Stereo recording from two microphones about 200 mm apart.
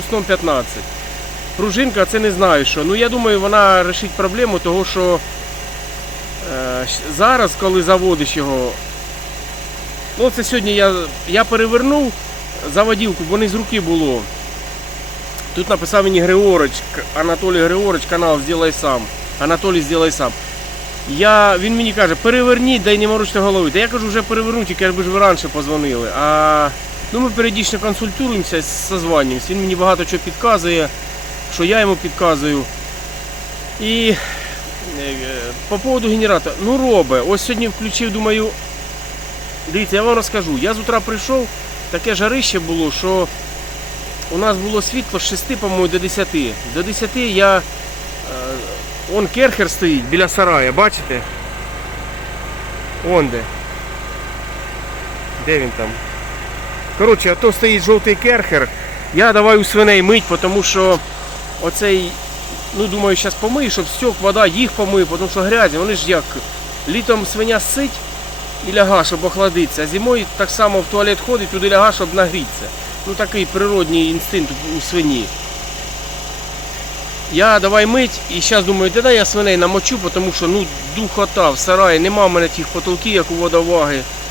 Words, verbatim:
Сном п'ятнадцять. Пружинка, це не знаю що. Ну я думаю, вона вирішить проблему, того що е, зараз, коли заводиш його, ну це сьогодні я, я перевернув заводілку, бо не з руки було. Тут написав мені Григорич, Анатолій Григорич, канал «Зробай сам». Анатолій «Зробай сам». Я, він мені каже, переверніть, дай не морочте голови. Та я кажу, вже перевернуть, тільки ж ви ж ви раніше позвонили. А ну, ми періодично консультуємося, созванюємося. Він мені багато чого підказує, що я йому підказую. І по поводу генератора, ну робить. Ось сьогодні включив, думаю, дивіться, я вам розкажу. Я з утра прийшов, таке жарище було, що у нас було світло з шести, по-моєму, до десяти. До десяти я... Вон керхер стоїть біля сарая, бачите? Вон де. Де він там? Коротше, а то стоїть жовтий керхер. Я давай у свиней мить, тому що оцей, ну думаю, зараз помию, щоб стік, вода, їх помию, тому що грязі. Вони ж як, літом свиня ссить і ляга, щоб охладитися, а зимою так само в туалет ходить, туди ляга, щоб нагрітися. Ну такий природний інстинкт у свині. Я давай мить і зараз думаю, де я свиней намочу, тому що ну духота в сараї, нема в мене тих потолків, як у водоваги.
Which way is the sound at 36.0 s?
Centre (ahead or behind).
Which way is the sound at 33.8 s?
Centre (ahead or behind).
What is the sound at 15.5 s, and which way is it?
Speech, centre (ahead or behind).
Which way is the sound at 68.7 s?
5° left (ahead or behind).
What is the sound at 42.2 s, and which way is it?
Speech, centre (ahead or behind).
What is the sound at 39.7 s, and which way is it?
Speech, 10° right (ahead or behind).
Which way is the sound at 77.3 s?
Centre (ahead or behind).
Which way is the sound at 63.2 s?
5° left (ahead or behind).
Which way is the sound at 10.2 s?
Centre (ahead or behind).